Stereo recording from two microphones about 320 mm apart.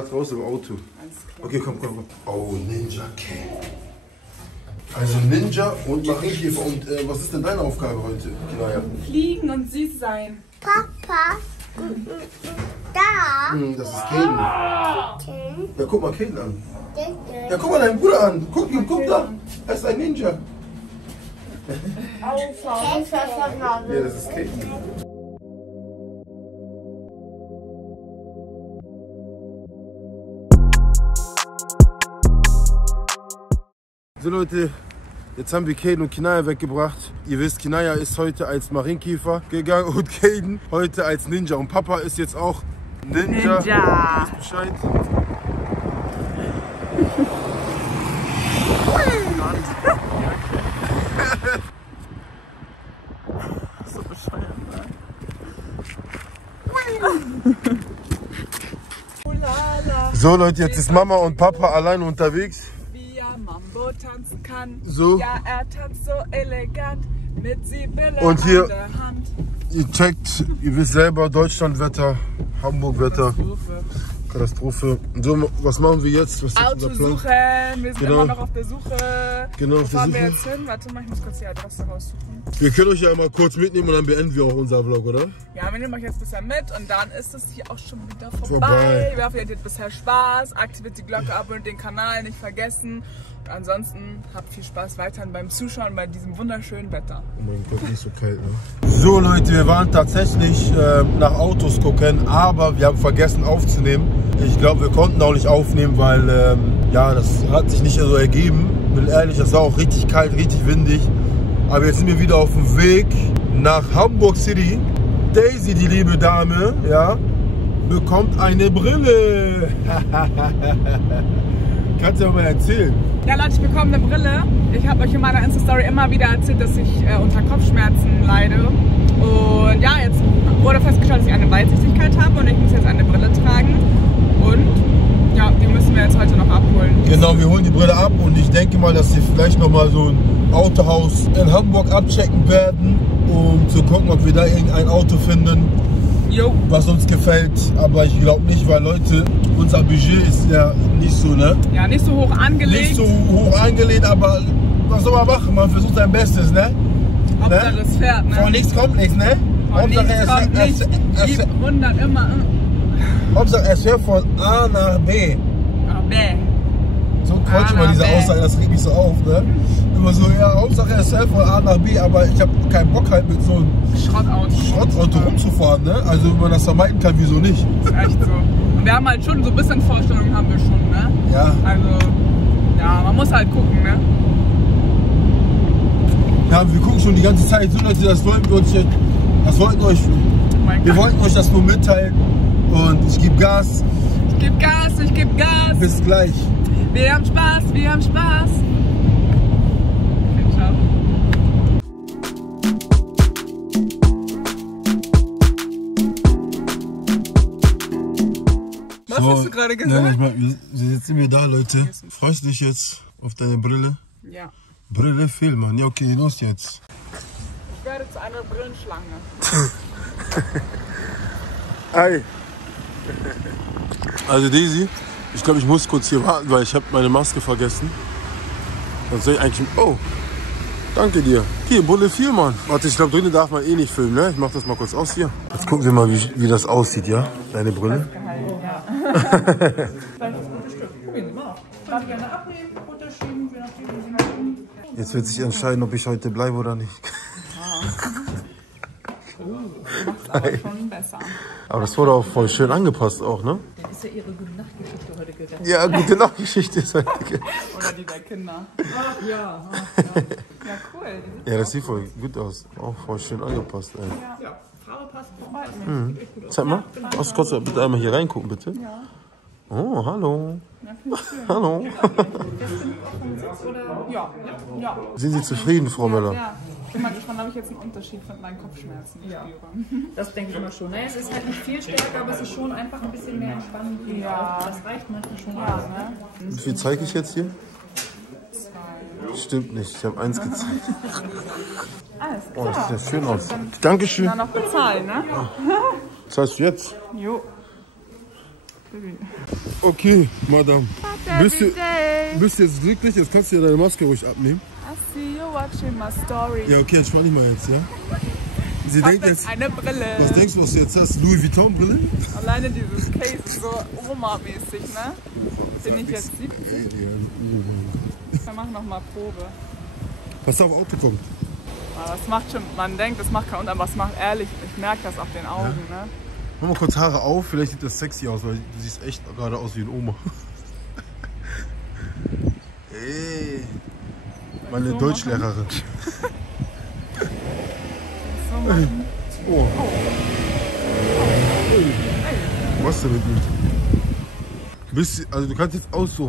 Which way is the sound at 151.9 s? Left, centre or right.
Centre.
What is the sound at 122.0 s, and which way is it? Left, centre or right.
Speech, left.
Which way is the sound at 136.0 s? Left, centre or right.
Centre.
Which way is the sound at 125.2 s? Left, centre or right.
Centre.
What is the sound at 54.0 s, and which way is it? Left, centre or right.
Boat, centre.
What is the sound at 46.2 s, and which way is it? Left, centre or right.
Vehicle, centre.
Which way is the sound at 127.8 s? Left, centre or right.
Centre.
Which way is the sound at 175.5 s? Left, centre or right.
Centre.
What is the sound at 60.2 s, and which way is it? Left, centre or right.
A man's voice, centre.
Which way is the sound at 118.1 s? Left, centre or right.
Centre.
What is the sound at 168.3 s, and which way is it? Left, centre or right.
Speech, centre.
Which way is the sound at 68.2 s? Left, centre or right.
Centre.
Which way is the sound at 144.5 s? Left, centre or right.
Centre.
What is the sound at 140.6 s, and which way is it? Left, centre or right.
Speech, centre.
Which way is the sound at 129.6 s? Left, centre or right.
Centre.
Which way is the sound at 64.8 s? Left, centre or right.
Centre.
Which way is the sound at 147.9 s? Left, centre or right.
Centre.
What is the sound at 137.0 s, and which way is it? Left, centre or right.
Speech, centre.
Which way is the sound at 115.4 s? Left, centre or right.
Centre.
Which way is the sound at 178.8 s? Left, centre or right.
Centre.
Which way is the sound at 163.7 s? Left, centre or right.
Centre.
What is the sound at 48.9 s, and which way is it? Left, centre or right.
Dog, centre.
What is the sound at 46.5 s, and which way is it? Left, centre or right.
Waves, centre.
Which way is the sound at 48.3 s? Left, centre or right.
Right.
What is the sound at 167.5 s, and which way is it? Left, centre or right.
Speech, centre.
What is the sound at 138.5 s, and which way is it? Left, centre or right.
Speech, centre.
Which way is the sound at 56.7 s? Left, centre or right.
Centre.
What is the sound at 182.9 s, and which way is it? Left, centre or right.
Speech, centre.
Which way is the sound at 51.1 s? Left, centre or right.
Centre.